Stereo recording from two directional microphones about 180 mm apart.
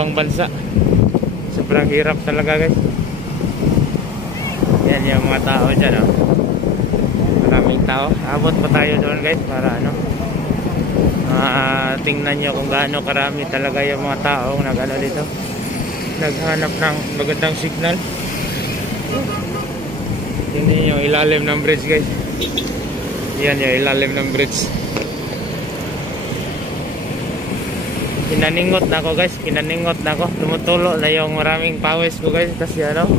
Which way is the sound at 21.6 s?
20° right (ahead or behind).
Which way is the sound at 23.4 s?
10° right (ahead or behind).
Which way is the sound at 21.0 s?
35° right (ahead or behind).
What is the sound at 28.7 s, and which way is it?
Speech, 15° right (ahead or behind).